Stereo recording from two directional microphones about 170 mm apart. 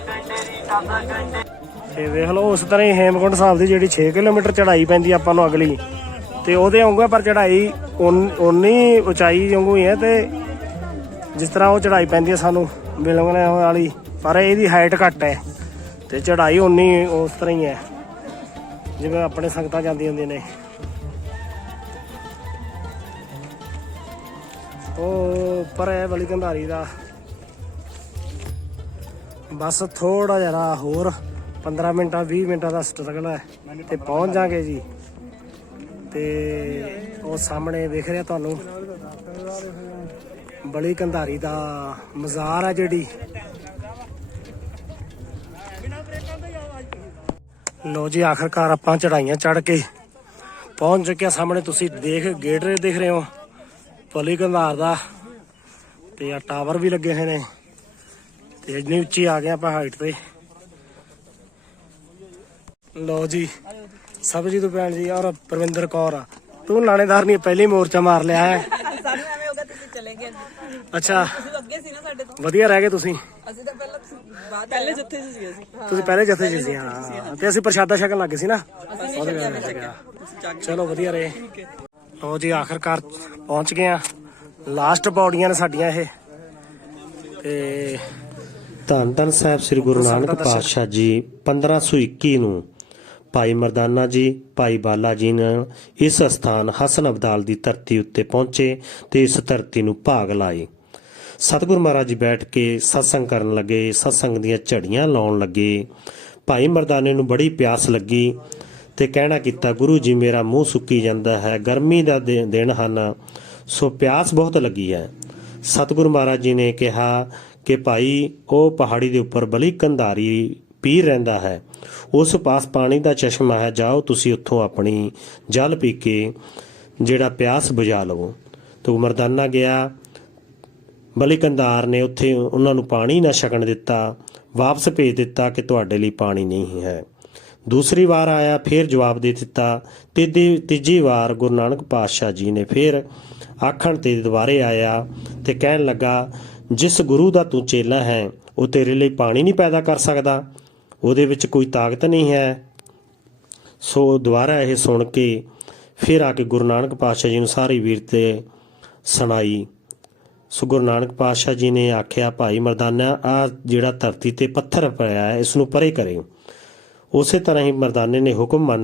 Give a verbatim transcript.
ਤੇ ਵੇਖ ਲਓ ਉਸ ਤਰ੍ਹਾਂ ਹੀ ਹੇਮਕੁੰਟ ਸਾਹਿਬ ਦੀ ਜਿਹੜੀ ਛੇ ਕਿਲੋਮੀਟਰ ਚੜਾਈ ਪੈਂਦੀ ਆਪਾਂ ਨੂੰ ਅਗਲੀ, ਤੇ ਉਹਦੇ ਵਾਂਗੂ ਪਰ ਚੜਾਈ ਉਨੀ ਉਚਾਈ ਵਾਂਗੂ ਹੀ ਹੈ। ਤੇ ਜਿਸ ਤਰ੍ਹਾਂ ਉਹ ਚੜਾਈ ਪੈਂਦੀ ਹੈ ਸਾਨੂੰ ਮਿਲਣ ਵਾਲੀ, ਪਰ ਇਹਦੀ ਹਾਈਟ ਘੱਟ ਹੈ ਤੇ ਚੜਾਈ ਉਨੀ ਉਸ ਤਰ੍ਹਾਂ ਹੀ ਹੈ ਜਿਵੇਂ ਆਪਣੇ ਸੰਗਤਾਂ ਜਾਂਦੀਆਂ ਹੁੰਦੀਆਂ ਨੇ। ਉਹ ਉੱਪਰ ਹੈ ਬਲੀ ਕੰਧਾਰੀ ਦਾ। ਬਸ ਥੋੜਾ ਜਿਹਾ ਹੋਰ ਪੰਦਰਾਂ ਮਿੰਟਾਂ ਵੀਹ ਮਿੰਟਾਂ ਦਾ ਸਟਰਗਲ ਹੈ ਤੇ ਪਹੁੰਚ ਜਾਗੇ ਜੀ। ਤੇ ਉਹ ਸਾਹਮਣੇ ਵੇਖ ਰਿਹਾ ਤੁਹਾਨੂੰ ਬਲੀ ਕੰਧਾਰੀ ਦਾ ਮਜ਼ਾਰ ਹੈ ਜਿਹੜੀ। ਲੋ ਜੀ ਆਖਰਕਾਰ ਆਪਾਂ ਚੜਾਈਆਂ ਚੜ ਕੇ ਪਹੁੰਚ ਚੁੱਕੇ। ਸਾਹਮਣੇ ਤੁਸੀਂ ਦੇਖ ਗੇਟ ਦੇਖ ਰਹੇ ਹੋ ਬਲੀ ਕੰਧਾਰ ਦਾ, ਤੇ ਆ ਟਾਵਰ ਵੀ ਲੱਗੇ ਹੋਏ ਨੇ। ਤੇ ਇੰਨੀ ਉੱਚੀ ਆ ਗਏ ਆਪਾਂ ਹਾਈਟ ਤੇ। ਲੋ ਜੀ ਸਬਜੀ ਤੋਂ ਭੈਣ ਜੀ ਔਰ ਪਰਵਿੰਦਰ ਕੌਰ ਆ, ਤੂੰ ਲਾਣੇਦਾਰ ਨਹੀਂ ਪਹਿਲੀ ਮੋਰਚਾ ਮਾਰ ਲਿਆ ਹੈ। ਅੱਛਾ ਵਧੀਆ ਰਹਿ ਗਏ ਤੁਸੀਂ। ਪਹਿਲੇ ਜੱਥੇ ਸੀ ਅਸੀਂ। ਤੁਸੀਂ ਪਹਿਲੇ ਜੱਥੇ ਚ ਸੀ ਹਾਂ, ਤੇ ਅਸੀਂ ਪ੍ਰਸ਼ਾਦਾ ਛਕਣ ਲੱਗੇ ਸੀ ਨਾ ਉਹਦੇ ਕਰਕੇ। ਚਲੋ ਵਧੀਆ ਰਹੇ। ਲੋ ਜੀ ਆਖਰਕਾਰ ਪਹੁੰਚ ਗਏ ਆ। ਲਾਸਟ ਪੌੜੀਆਂ ਨੇ ਸਾਡੀਆਂ ਇਹ। ਤੇ ਧੰਨ ਧੰਨ ਸਾਹਿਬ ਸ੍ਰੀ ਗੁਰੂ ਨਾਨਕ ਪਾਤਸ਼ਾਹ ਜੀ ਪੰਦਰਾਂ ਸੌ ਇੱਕੀ ਨੂੰ ਭਾਈ ਮਰਦਾਨਾ ਜੀ ਭਾਈ ਬਾਲਾ ਜੀ ਨੇ ਇਸ ਸਥਾਨ ਹਸਨ ਅਬਦਾਲ ਦੀ ਧਰਤੀ ਉੱਤੇ ਪਹੁੰਚੇ ਤੇ ਇਸ ਧਰਤੀ ਨੂੰ ਭਾਗ ਲਾਏ। ਸਤਿਗੁਰ ਮਹਾਰਾਜ ਜੀ ਬੈਠ ਕੇ ਸਤਸੰਗ ਕਰਨ ਲੱਗੇ, ਸਤਸੰਗ ਦੀਆਂ ਝੜੀਆਂ ਲਾਉਣ ਲੱਗੇ। ਭਾਈ ਮਰਦਾਨੇ ਨੂੰ ਬੜੀ ਪਿਆਸ ਲੱਗੀ ਤੇ ਕਹਿਣਾ ਕੀਤਾ, ਗੁਰੂ ਜੀ ਮੇਰਾ ਮੂੰਹ ਸੁੱਕੀ ਜਾਂਦਾ ਹੈ, ਗਰਮੀ ਦਾ ਦਿਨ ਹਨ, ਸੋ ਪਿਆਸ ਬਹੁਤ ਲੱਗੀ ਹੈ। ਸਤਿਗੁਰ ਮਹਾਰਾਜ ਜੀ ਨੇ ਕਿਹਾ ਕਿ ਭਾਈ ਉਹ ਪਹਾੜੀ ਦੇ ਉੱਪਰ ਬਲੀ ਕੰਧਾਰੀ ਪੀਰ ਰਹਿੰਦਾ ਹੈ, ਉਸ ਪਾਸ ਪਾਣੀ ਦਾ ਚਸ਼ਮਾ ਹੈ, ਜਾਓ ਤੁਸੀਂ ਉੱਥੋਂ ਆਪਣੀ ਜਲ ਪੀ ਕੇ ਜਿਹੜਾ ਪਿਆਸ ਬੁਝਾ ਲਵੋ। ਤੋ ਮਰਦਾਨਾ ਗਿਆ। ਬਲੀ ਕੰਧਾਰ ਨੇ ਉੱਥੇ ਉਹਨਾਂ ਨੂੰ ਪਾਣੀ ਨਾ ਛਕਣ ਦਿੱਤਾ, ਵਾਪਸ ਭੇਜ ਦਿੱਤਾ ਕਿ ਤੁਹਾਡੇ ਲਈ ਪਾਣੀ ਨਹੀਂ ਹੈ। ਦੂਸਰੀ ਵਾਰ ਆਇਆ, ਫਿਰ ਜਵਾਬ ਦੇ ਦਿੱਤਾ। ਤੀਜੀ ਤੀਜੀ ਵਾਰ ਗੁਰੂ ਨਾਨਕ ਪਾਤਸ਼ਾਹ ਜੀ ਨੇ ਫਿਰ ਆਖਣ ਤੇ ਦੁਬਾਰੇ ਆਇਆ ਤੇ ਕਹਿਣ ਲੱਗਾ, ਜਿਸ ਗੁਰੂ ਦਾ ਤੂੰ ਚੇਲਾ ਹੈ ਉਹ ਤੇਰੇ ਲਈ ਪਾਣੀ ਨਹੀਂ ਪੈਦਾ ਕਰ ਸਕਦਾ, ਉਹਦੇ ਵਿੱਚ ਕੋਈ ਤਾਕਤ ਨਹੀਂ ਹੈ। ਸੋ ਦੁਬਾਰਾ ਇਹ ਸੁਣ ਕੇ ਫਿਰ ਆ ਕੇ ਗੁਰੂ ਨਾਨਕ ਪਾਤਸ਼ਾਹ ਜੀ ਨੂੰ ਸਾਰੀ ਵੀਰਤੇ ਸੁਣਾਈ। ਸੋ ਗੁਰੂ ਨਾਨਕ ਪਾਤਸ਼ਾਹ ਜੀ ਨੇ ਆਖਿਆ, ਭਾਈ ਮਰਦਾਨਾ ਆ ਜਿਹੜਾ ਧਰਤੀ ਤੇ ਪੱਥਰ ਪਿਆ ਹੈ ਇਸ ਨੂੰ ਪਰੇ ਕਰੇ। ਉਸੇ ਤਰ੍ਹਾਂ ਹੀ ਮਰਦਾਨੇ ਨੇ ਹੁਕਮ ਮੰਨ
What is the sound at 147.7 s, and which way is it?
Speech, 40° left (ahead or behind).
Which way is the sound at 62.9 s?
Centre (ahead or behind).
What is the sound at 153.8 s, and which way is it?
Speech, 35° left (ahead or behind).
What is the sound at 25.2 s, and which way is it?
Speech, 10° right (ahead or behind).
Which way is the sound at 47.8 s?
5° right (ahead or behind).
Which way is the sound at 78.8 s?
25° right (ahead or behind).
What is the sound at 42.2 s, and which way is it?
Speech, 15° right (ahead or behind).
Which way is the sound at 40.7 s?
15° right (ahead or behind).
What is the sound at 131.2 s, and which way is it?
Speech, 40° left (ahead or behind).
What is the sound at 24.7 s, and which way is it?
Music, centre (ahead or behind).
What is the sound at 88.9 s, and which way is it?
A man's voice, 45° left (ahead or behind).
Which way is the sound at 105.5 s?
45° left (ahead or behind).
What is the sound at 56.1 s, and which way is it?
Speech, 10° right (ahead or behind).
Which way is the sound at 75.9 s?
10° right (ahead or behind).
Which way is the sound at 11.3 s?
15° right (ahead or behind).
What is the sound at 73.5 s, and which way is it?
Music, 25° right (ahead or behind).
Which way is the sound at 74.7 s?
45° right (ahead or behind).